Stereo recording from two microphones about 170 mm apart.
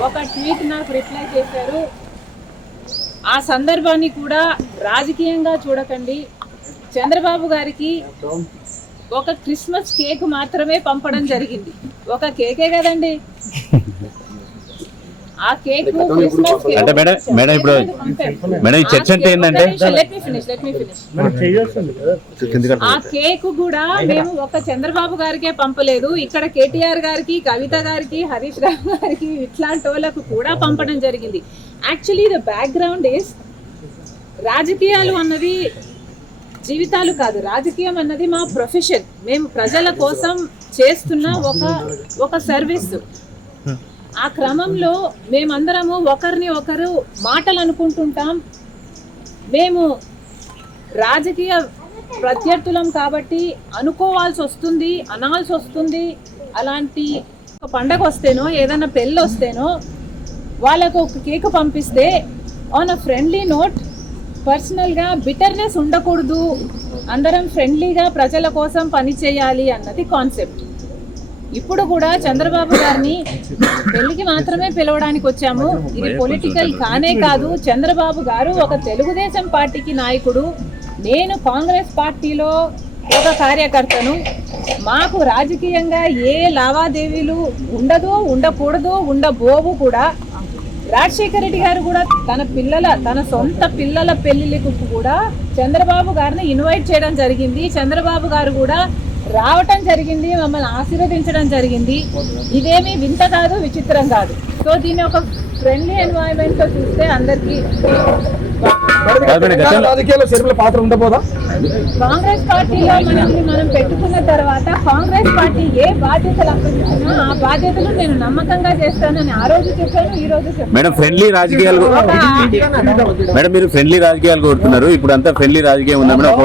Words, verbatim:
ఒక ట్వీట్ నాకు రిప్లై చేశారు. ఆ సందర్భాన్ని కూడా రాజకీయంగా చూడకండి, చంద్రబాబు గారికి ఒక క్రిస్మస్ కేక్ మాత్రమే పంపడం జరిగింది. ఒక కేకే కదండి, ఆ కేక్ క్రిస్మస్ కేక్. అంటే మేడం మేడం ఇప్పుడు మేడం ఈ చర్చ అంటే ఏంటంటే let me finish let me finish ఆ కేక్ కూడా మేము ఒక చంద్రబాబు గారికే పంపలేదు, ఇక్కడ కేటీఆర్ గారికి, కవిత గారికి, హరీష్ రావు గారికి, ఇట్లాంటి వాళ్ళకు కూడా పంపడం జరిగింది. యాక్చువల్లీ ద బ్యాక్గ్రౌండ్ ఇస్ రాజకీయాలు అన్నది జీవితాలు కాదు, రాజకీయం అన్నది మా ప్రొఫెషన్. మేము ప్రజల కోసం చేస్తున్న ఒక ఒక సర్వీస్. ఆ క్రమంలో మేమందరము ఒకరిని ఒకరు మాటలు అనుకుంటుంటాం. మేము రాజకీయ ప్రత్యర్థులం కాబట్టి అనుకోవాల్సి వస్తుంది, అనాల్సి వస్తుంది. అలాంటి ఒక పండగ వస్తేనో ఏదైనా పెళ్ళి వస్తేనో వాళ్ళకు ఒక కేక్ పంపిస్తే ఆన్ అ ఫ్రెండ్లీ నోట్, పర్సనల్గా బిటర్నెస్ ఉండకూడదు, అందరం ఫ్రెండ్లీగా ప్రజల కోసం పని చేయాలి అన్నది కాన్సెప్ట్. ఇప్పుడు కూడా చంద్రబాబు గారిని పెళ్లికి మాత్రమే పిలవడానికి వచ్చాము, ఇది పొలిటికల్ కానే కాదు. చంద్రబాబు గారు ఒక తెలుగుదేశం పార్టీకి నాయకుడు, నేను కాంగ్రెస్ పార్టీలో ఒక కార్యకర్తను. మాకు రాజకీయంగా ఏ లావాదేవీలు ఉండదు, ఉండకూడదు, ఉండబోవు కూడా. రాజశేఖర రెడ్డి గారు కూడా తన పిల్లల తన సొంత పిల్లల పెళ్లిళ్ళకు కూడా చంద్రబాబు గారిని ఇన్వైట్ చేయడం జరిగింది. చంద్రబాబు గారు కూడా రావటం జరిగింది, మమ్మల్ని ఆశీర్వదించడం జరిగింది. ఇదేమీ వింత కాదు, విచిత్రం కాదు. సో దీన్ని ఒక ఫ్రెండ్లీ ఎన్వైరన్మెంట్ తో చూస్తే అందరికి కాంగ్రెస్ పార్టీలో మనల్ని మనం పెట్టుకున్న తర్వాత కాంగ్రెస్ పార్టీ ఏ బాధ్యతలు అప్పగించినా ఆ బాధ్యతలు నేను నమ్మకంగా చేస్తానని ఆ రోజు చెప్పాను, ఈ రోజు చెప్పాను. మేడం ఫ్రెండ్లీ రాజకీయాలు మేడం మీరు ఫ్రెండ్లీ రాజకీయాలు కోరుతున్నారు, ఇప్పుడు అంతా ఫ్రెండ్లీ రాజకీయం ఉందా మేడం?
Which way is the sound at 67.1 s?
Centre (ahead or behind).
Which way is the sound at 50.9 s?
5° left (ahead or behind).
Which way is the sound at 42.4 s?
30° left (ahead or behind).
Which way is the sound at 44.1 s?
Centre (ahead or behind).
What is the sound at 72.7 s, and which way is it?
Speech, 30° left (ahead or behind).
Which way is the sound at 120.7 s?
25° right (ahead or behind).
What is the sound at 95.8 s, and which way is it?
A woman's voice, centre (ahead or behind).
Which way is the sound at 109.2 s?
25° right (ahead or behind).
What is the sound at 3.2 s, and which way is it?
Speech, 5° left (ahead or behind).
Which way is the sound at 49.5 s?
Centre (ahead or behind).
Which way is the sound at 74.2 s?
Centre (ahead or behind).